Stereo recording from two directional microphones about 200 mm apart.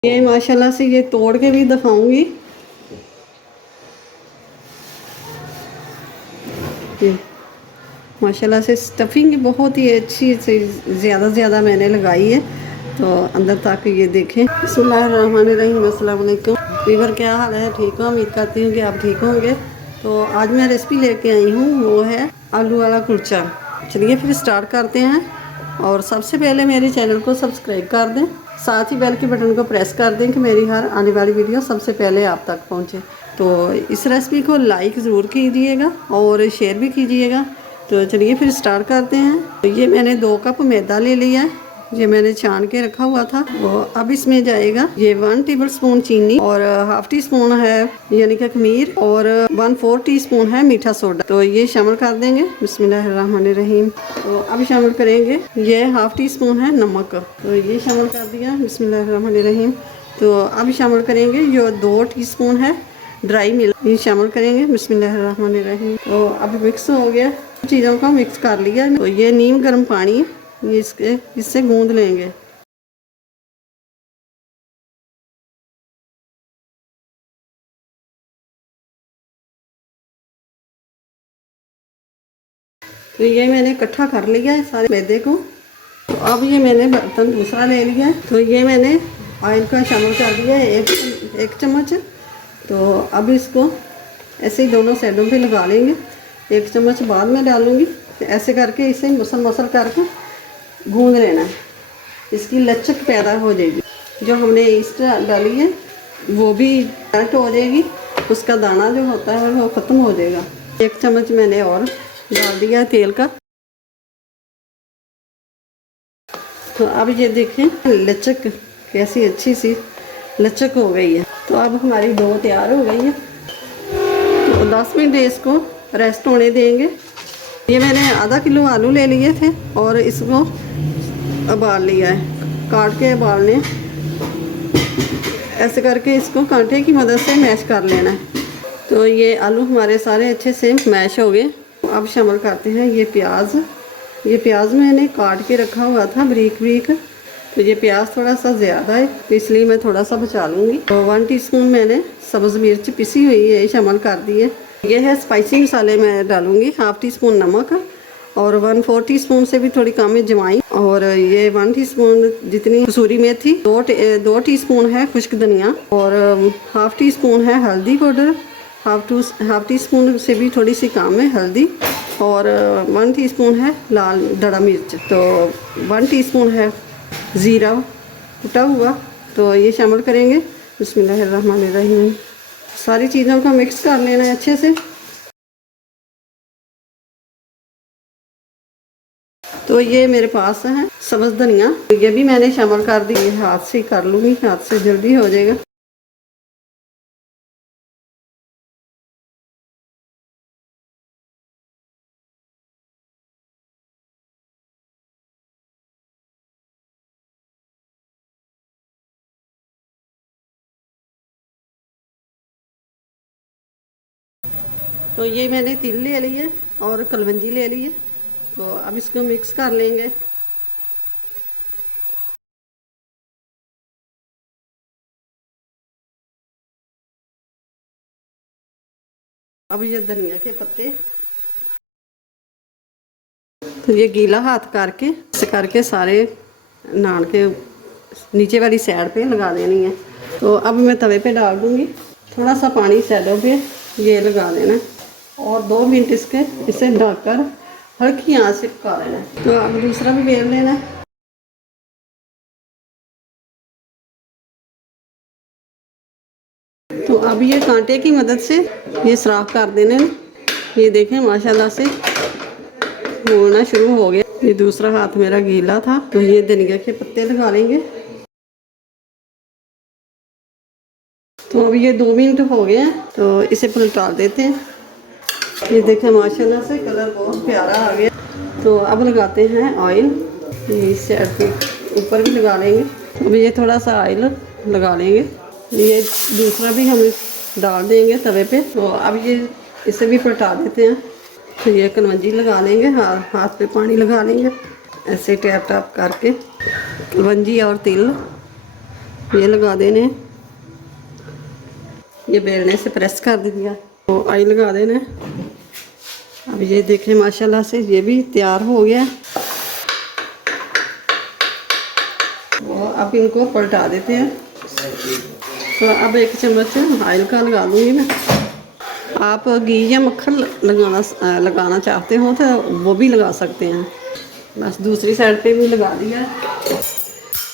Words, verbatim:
ये माशाल्लाह से ये तोड़ के भी दिखाऊंगी। ये माशाल्लाह से स्टफिंग बहुत ही अच्छी से ज़्यादा ज़्यादा मैंने लगाई है, तो अंदर तक ये देखें। बिस्मिल्लाहिर्रहमानिर्रहीम, अस्सलाम वालेकुम वीवर, क्या हाल है? ठीक हो? उम्मीद करती हूँ कि आप ठीक होंगे। तो आज मैं रेसिपी लेके आई हूँ, वो है आलू वाला कुलचा। चलिए फिर स्टार्ट करते हैं। और सबसे पहले मेरे चैनल को सब्सक्राइब कर दें, साथ ही बेल के बटन को प्रेस कर दें कि मेरी हर आने वाली वीडियो सबसे पहले आप तक पहुंचे। तो इस रेसिपी को लाइक ज़रूर कीजिएगा और शेयर भी कीजिएगा। तो चलिए फिर स्टार्ट करते हैं। तो ये मैंने दो कप मैदा ले लिया है, ये मैंने छान के रखा हुआ था। वो अब इसमें जाएगा ये वन टेबल स्पून चीनी और हाफ टी स्पून है यानी कि खमीर और वन फोर टी स्पून है मीठा सोडा। तो ये शामिल कर देंगे। बिस्मिल्लाहिर्रहमानिर्रहीम। तो अब शामिल करेंगे ये हाफ टी स्पून है नमक, तो ये शामिल कर दिया। बिस्मिल्लाहिर्रहमानिर्रहीम। तो अब शामिल करेंगे जो दो टी स्पून है ड्राई मिल्क, ये शामिल करेंगे। बिस्मिल्लाहिर्रहमानिर्रहीम। तो अब मिक्स हो गया, चीज़ों को मिक्स कर लिया। तो ये नीम गर्म पानी है, ये इसके इससे गूंद लेंगे। तो ये मैंने इकट्ठा कर लिया है सारे मैदे को। तो अब ये मैंने बर्तन दूसरा ले लिया है। तो ये मैंने ऑयल का शामिल कर दिया है एक एक चम्मच। तो अब इसको ऐसे ही दोनों साइडों पे लगा लेंगे। एक चम्मच बाद में डालूंगी। तो ऐसे करके इसे मसल मसल करके गूंद लेना, इसकी लचक पैदा हो जाएगी। जो हमने ईस्ट डाली है वो भी कट हो जाएगी, उसका दाना जो होता है वो ख़त्म हो जाएगा। एक चम्मच मैंने और डाल दिया तेल का। तो अब ये देखें लचक कैसी अच्छी सी लचक हो गई है। तो अब हमारी डो तैयार हो गई है। तो दस मिनट इसको रेस्ट होने देंगे। ये मैंने आधा किलो आलू ले लिए थे और इसको उबाल लिया है, काट के उबालने। ऐसे करके इसको कांटे की मदद से मैश कर लेना है। तो ये आलू हमारे सारे अच्छे से मैश हो गए। अब शामिल करते हैं ये प्याज। ये प्याज मैंने काट के रखा हुआ था बारीक बारीक। तो ये प्याज थोड़ा सा ज़्यादा है, तो इसलिए मैं थोड़ा सा बचा लूँगी। तो वन टीस्पून मैंने सब्ज़ मिर्च पिसी हुई है शामिल कर दी है। ये है स्पाइसी मसाले मैं डालूँगी, हाफ़ टी स्पून नमक और वन फोर टी स्पून से भी थोड़ी कम है जवाइन, और ये वन टीस्पून जितनी कसूरी मेथी, दो दो टीस्पून है खुश्क धनिया और हाफ़ टी स्पून है हल्दी powder, half to half tea spoon से भी थोड़ी सी कम है हल्दी, और वन टीस्पून है लाल दड़ा मिर्च। तो वन टीस्पून है ज़ीरा कुटा हुआ, तो ये शामिल करेंगे। बिस्मिल्लाहिर्रहमानिर्रहीम। सारी चीज़ों को मिक्स कर लेना है अच्छे से। तो ये मेरे पास है सब्ज़ धनिया, ये भी मैंने शामिल कर दी। हाथ से कर लूँगी, हाथ से जल्दी हो जाएगा। तो ये मैंने तिल ले लिए और कलवंजी ले ली है। तो अब इसको मिक्स कर लेंगे। अब ये धनिया के पत्ते, तो ये गीला हाथ करके इस करके सारे नान के नीचे वाली साइड पे लगा देनी है। तो अब मैं तवे पे डाल दूंगी, थोड़ा सा पानी सैलो पे ये लगा देना और दो मिनट इसके इसे ढककर हल्की आंच से पका लेना है। तो अब दूसरा भी बेल लेना है। तो अब ये कांटे की मदद से ये सुराख कर देने। ये देखें माशाल्लाह से होना शुरू हो गया। ये दूसरा हाथ मेरा गीला था, तो ये धनिया के पत्ते लगा लेंगे। तो अब ये दो मिनट हो गए हैं, तो इसे पलटा देते हैं। ये देखें माशाल्लाह से कलर बहुत प्यारा आ गया। तो अब लगाते हैं ऑयल, इस साइड पे ऊपर भी लगा लेंगे। अब ये थोड़ा सा ऑयल लगा लेंगे। ये दूसरा भी हम डाल देंगे तवे पे। तो अब ये इसे भी पलटा देते हैं। तो ये कलवंजी लगा लेंगे, हाथ हाथ पे पानी लगा लेंगे ऐसे टैप टैप करके। कलवंजी और तिल ये लगा देने, ये बेलने से प्रेस कर दिया। तो ऑयल लगा देना। अब ये देखें माशाल्लाह से ये भी तैयार हो गया। तो अब इनको पलटा देते हैं। तो अब एक चम्मच ऑयल का लगा दूँगी मैं। आप घी या मक्खन लगाना लगाना चाहते हो तो वो भी लगा सकते हैं। बस दूसरी साइड पे भी लगा दिया।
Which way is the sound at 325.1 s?
10° right (ahead or behind).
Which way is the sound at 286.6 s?
40° right (ahead or behind).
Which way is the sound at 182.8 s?
60° left (ahead or behind).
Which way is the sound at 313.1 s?
55° right (ahead or behind).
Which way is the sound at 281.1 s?
55° right (ahead or behind).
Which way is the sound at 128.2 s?
60° left (ahead or behind).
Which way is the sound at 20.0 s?
60° left (ahead or behind).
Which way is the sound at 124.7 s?
60° left (ahead or behind).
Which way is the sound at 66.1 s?
65° left (ahead or behind).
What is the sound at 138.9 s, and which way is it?
A woman's voice, 60° left (ahead or behind).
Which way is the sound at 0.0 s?
55° left (ahead or behind).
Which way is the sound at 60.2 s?
50° left (ahead or behind).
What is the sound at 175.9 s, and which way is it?
Speech, 60° left (ahead or behind).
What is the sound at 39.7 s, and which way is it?
A woman's voice, 40° left (ahead or behind).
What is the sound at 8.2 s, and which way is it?
A woman's voice, 60° left (ahead or behind).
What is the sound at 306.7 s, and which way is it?
Speech, 55° right (ahead or behind).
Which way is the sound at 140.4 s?
60° left (ahead or behind).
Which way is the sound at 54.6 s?
60° left (ahead or behind).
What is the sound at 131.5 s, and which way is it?
A woman's voice, 60° left (ahead or behind).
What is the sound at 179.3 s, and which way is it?
Speech, 60° left (ahead or behind).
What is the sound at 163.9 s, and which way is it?
Speech, 60° left (ahead or behind).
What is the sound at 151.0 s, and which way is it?
Speech, 60° left (ahead or behind).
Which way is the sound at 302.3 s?
55° left (ahead or behind).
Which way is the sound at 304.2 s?
55° right (ahead or behind).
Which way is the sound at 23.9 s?
40° left (ahead or behind).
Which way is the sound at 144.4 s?
55° left (ahead or behind).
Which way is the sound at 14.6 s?
15° left (ahead or behind).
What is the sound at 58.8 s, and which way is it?
Speech, 60° left (ahead or behind).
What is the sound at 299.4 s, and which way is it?
Speech, 50° left (ahead or behind).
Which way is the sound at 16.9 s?
40° left (ahead or behind).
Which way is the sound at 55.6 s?
40° left (ahead or behind).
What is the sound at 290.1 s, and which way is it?
Speech, 50° right (ahead or behind).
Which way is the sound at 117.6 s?
60° left (ahead or behind).